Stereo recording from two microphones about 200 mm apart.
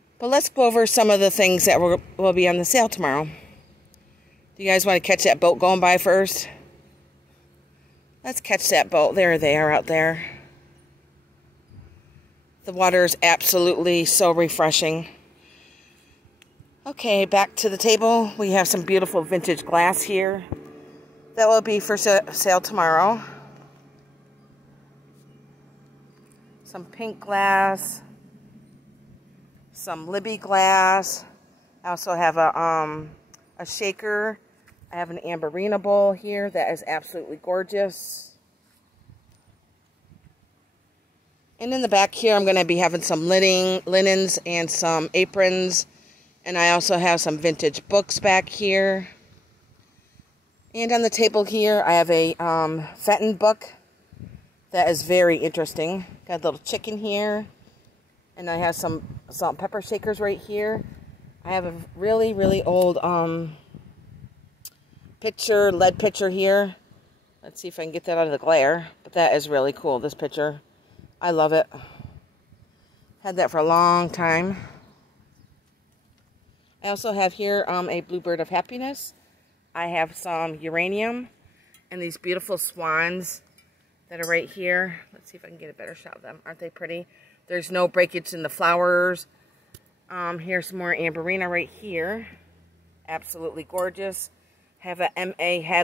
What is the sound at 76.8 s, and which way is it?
Speech, 30° left (ahead or behind).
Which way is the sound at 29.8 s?
10° left (ahead or behind).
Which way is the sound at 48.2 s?
10° left (ahead or behind).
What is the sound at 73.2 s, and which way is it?
Speech, 25° left (ahead or behind).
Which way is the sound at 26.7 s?
Centre (ahead or behind).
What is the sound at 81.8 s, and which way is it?
Speech, 15° right (ahead or behind).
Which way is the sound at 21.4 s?
10° left (ahead or behind).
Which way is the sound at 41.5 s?
10° left (ahead or behind).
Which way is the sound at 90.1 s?
5° right (ahead or behind).